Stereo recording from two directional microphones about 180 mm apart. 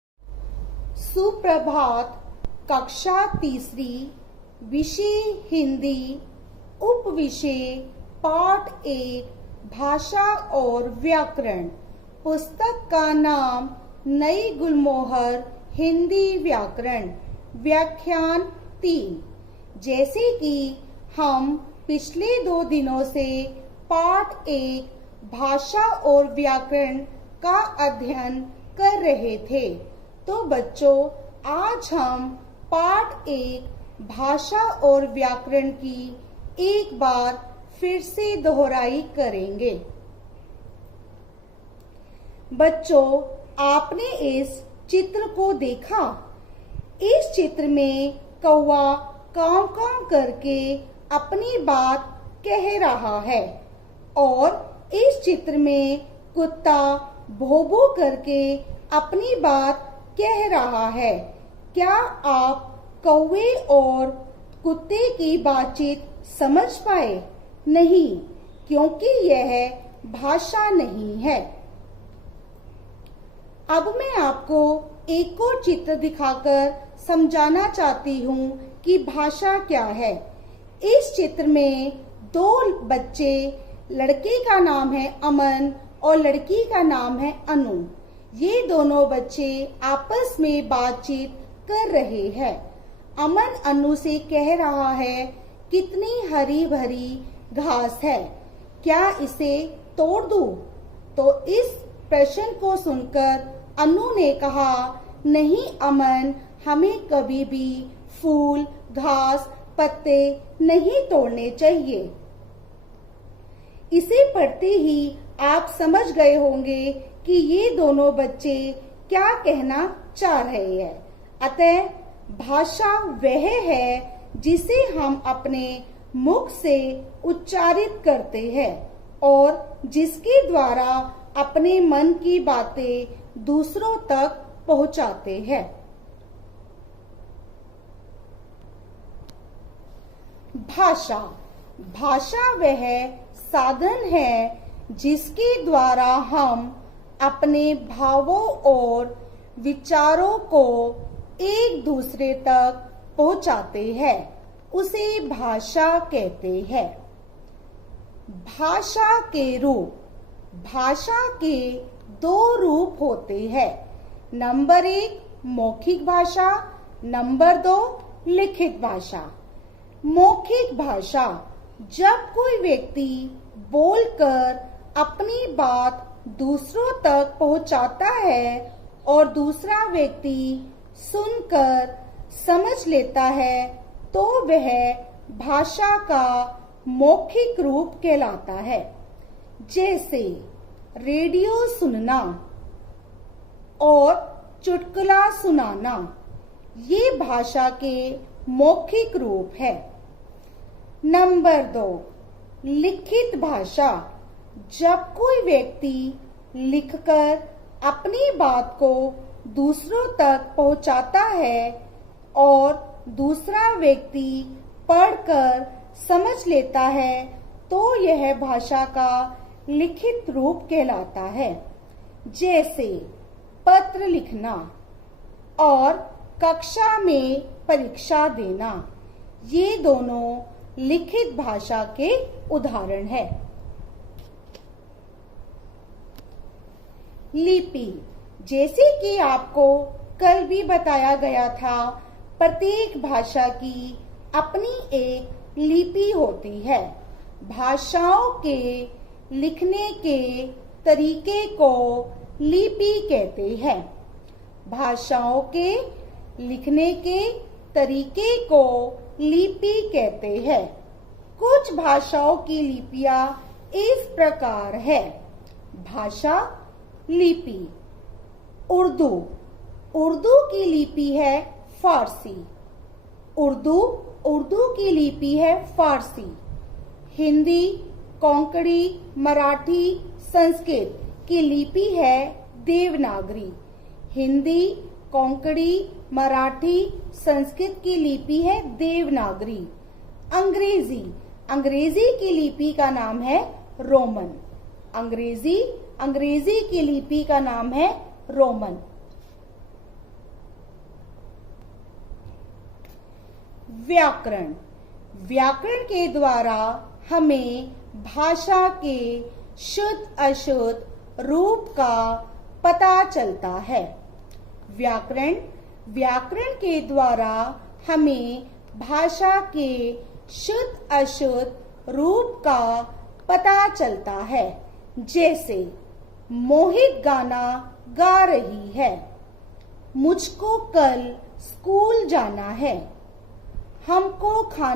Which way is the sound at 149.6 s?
40° left (ahead or behind).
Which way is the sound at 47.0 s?
45° left (ahead or behind).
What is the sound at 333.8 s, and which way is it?
A child's voice, 45° left (ahead or behind).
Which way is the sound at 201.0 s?
45° left (ahead or behind).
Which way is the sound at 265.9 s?
25° left (ahead or behind).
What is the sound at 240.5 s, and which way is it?
A woman's voice, 45° left (ahead or behind).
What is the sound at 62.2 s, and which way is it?
A child's voice, 25° left (ahead or behind).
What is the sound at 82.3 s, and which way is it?
A woman's voice, 40° left (ahead or behind).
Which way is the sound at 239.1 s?
45° left (ahead or behind).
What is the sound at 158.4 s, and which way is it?
A child's voice, 40° left (ahead or behind).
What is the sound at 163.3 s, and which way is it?
A child's voice, 40° left (ahead or behind).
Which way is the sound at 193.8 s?
45° left (ahead or behind).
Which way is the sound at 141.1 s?
35° left (ahead or behind).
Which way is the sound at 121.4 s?
45° left (ahead or behind).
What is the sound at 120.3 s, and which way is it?
A woman's voice, 30° left (ahead or behind).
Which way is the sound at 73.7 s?
40° left (ahead or behind).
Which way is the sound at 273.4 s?
40° left (ahead or behind).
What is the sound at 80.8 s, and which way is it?
A woman's voice, 30° left (ahead or behind).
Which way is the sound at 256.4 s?
45° left (ahead or behind).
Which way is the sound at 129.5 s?
45° left (ahead or behind).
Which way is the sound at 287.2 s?
40° left (ahead or behind).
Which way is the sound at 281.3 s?
45° left (ahead or behind).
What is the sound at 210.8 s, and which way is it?
A woman's voice, 45° left (ahead or behind).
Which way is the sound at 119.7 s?
40° left (ahead or behind).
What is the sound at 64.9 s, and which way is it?
A child's voice, 45° left (ahead or behind).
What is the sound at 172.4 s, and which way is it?
A woman's voice, 45° left (ahead or behind).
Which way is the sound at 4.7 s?
40° left (ahead or behind).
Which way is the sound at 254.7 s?
40° left (ahead or behind).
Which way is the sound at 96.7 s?
40° left (ahead or behind).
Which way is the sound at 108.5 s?
40° left (ahead or behind).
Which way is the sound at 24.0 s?
40° left (ahead or behind).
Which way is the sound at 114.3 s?
40° left (ahead or behind).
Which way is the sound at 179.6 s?
45° left (ahead or behind).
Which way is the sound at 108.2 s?
20° left (ahead or behind).